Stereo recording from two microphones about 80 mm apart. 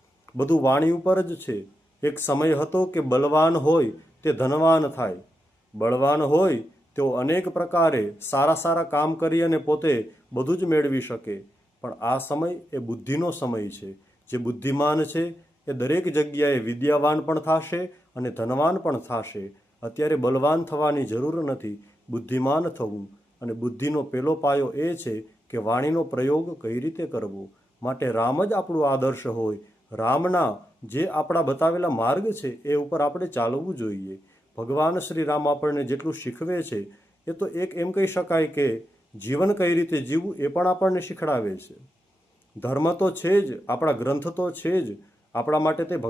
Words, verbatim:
બધું વાણી ઉપર જ છે। એક સમય હતો કે બલવાન હોય તે ધનવાન થાય, બળવાન હોય તેઓ અનેક પ્રકારે સારા સારા કામ કરી અને પોતે બધું જ મેળવી શકે। પણ આ સમય એ બુદ્ધિનો સમય છે। જે બુદ્ધિમાન છે એ દરેક જગ્યાએ વિદ્યાવાન પણ થશે અને ધનવાન પણ થશે। અત્યારે બલવાન થવાની જરૂર નથી, બુદ્ધિમાન થવું। અને બુદ્ધિનો પહેલો પાયો એ છે કે વાણીનો પ્રયોગ કઈ રીતે કરવો। માટે રામ જ આપણું આદર્શ હોય, રામના જે આપણા બતાવેલા માર્ગ છે એ ઉપર આપણે ચાલવું જોઈએ। ભગવાન શ્રી રામ આપણને જેટલું શીખવે છે એ તો એક એમ કહી શકાય કે જીવન કઈ રીતે જીવવું એ પણ આપણને શીખડાવે છે। ધર્મ તો છે જ, આપણા ગ્રંથ તો છે જ, આપણા માટે તે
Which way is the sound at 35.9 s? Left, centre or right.
Left.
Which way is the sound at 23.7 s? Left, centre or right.
Left.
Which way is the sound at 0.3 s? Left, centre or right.
Left.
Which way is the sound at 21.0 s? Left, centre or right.
Left.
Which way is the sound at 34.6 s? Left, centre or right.
Left.